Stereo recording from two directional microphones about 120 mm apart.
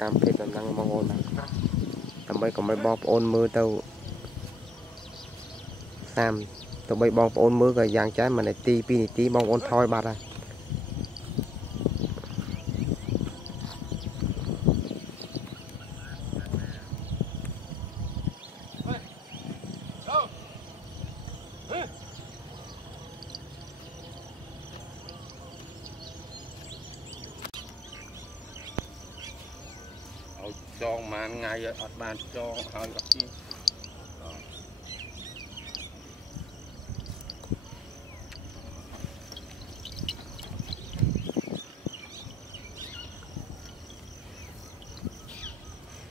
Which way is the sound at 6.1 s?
Centre (ahead or behind).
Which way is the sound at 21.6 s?
45° right (ahead or behind).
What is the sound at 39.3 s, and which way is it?
Drip, centre (ahead or behind).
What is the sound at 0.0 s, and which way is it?
Speech, 5° right (ahead or behind).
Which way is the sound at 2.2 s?
5° right (ahead or behind).